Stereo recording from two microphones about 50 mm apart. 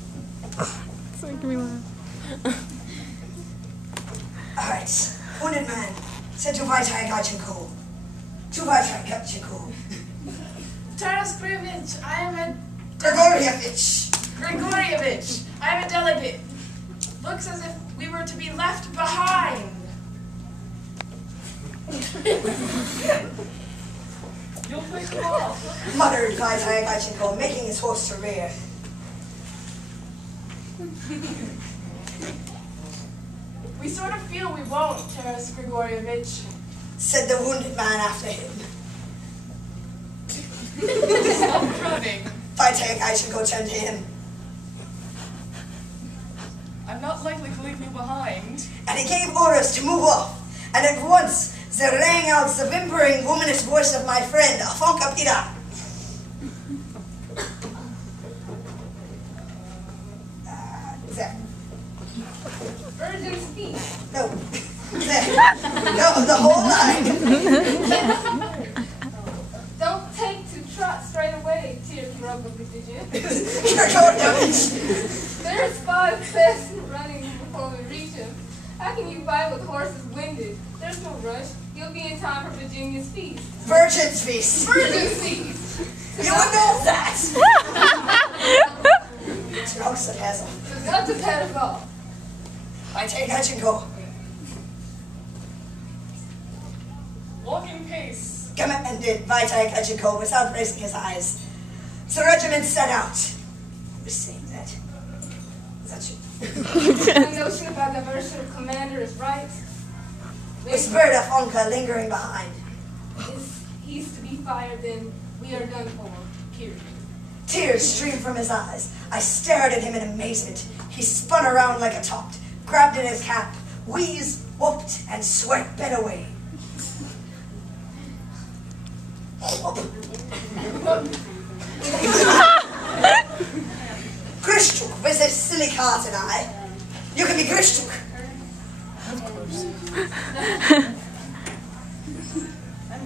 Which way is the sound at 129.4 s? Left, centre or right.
Centre.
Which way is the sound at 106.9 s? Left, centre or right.
Right.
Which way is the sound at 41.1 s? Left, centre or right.
Centre.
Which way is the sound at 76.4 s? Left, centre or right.
Centre.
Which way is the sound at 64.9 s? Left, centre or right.
Right.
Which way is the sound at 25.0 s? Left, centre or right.
Centre.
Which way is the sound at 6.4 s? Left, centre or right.
Centre.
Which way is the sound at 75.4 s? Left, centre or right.
Centre.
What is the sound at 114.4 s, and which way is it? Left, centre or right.
A woman's voice, centre.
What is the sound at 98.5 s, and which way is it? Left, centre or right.
A woman's voice, centre.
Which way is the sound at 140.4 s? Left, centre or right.
Right.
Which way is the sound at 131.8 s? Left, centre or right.
Centre.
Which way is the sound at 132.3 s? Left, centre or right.
Centre.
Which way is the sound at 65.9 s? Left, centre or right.
Centre.